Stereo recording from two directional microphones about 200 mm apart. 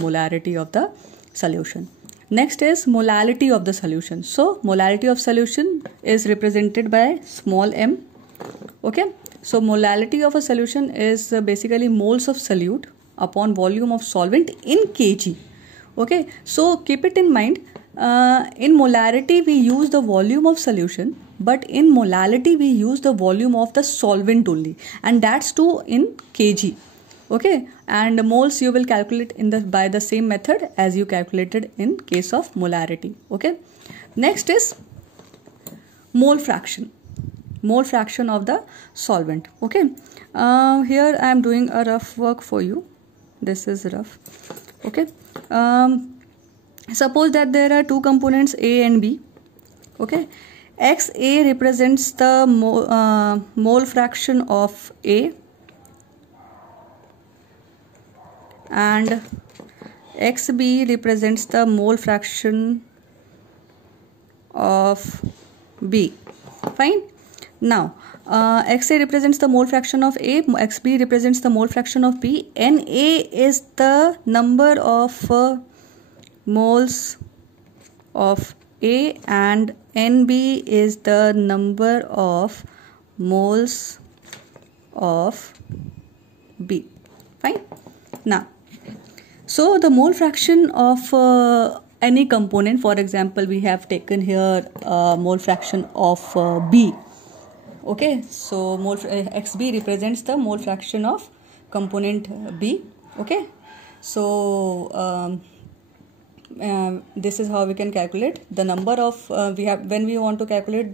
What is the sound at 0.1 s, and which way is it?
Speech, 40° right (ahead or behind).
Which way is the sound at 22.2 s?
45° right (ahead or behind).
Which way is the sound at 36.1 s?
40° right (ahead or behind).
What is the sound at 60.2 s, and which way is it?
A woman's voice, 50° right (ahead or behind).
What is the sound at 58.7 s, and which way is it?
A woman's voice, 50° right (ahead or behind).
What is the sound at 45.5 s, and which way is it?
A woman's voice, 50° right (ahead or behind).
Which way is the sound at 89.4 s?
50° right (ahead or behind).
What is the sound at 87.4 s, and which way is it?
A woman's voice, 45° right (ahead or behind).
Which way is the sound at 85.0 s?
45° right (ahead or behind).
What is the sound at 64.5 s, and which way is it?
A woman's voice, 50° right (ahead or behind).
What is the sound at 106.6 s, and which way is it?
Speech, 40° right (ahead or behind).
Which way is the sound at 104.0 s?
45° right (ahead or behind).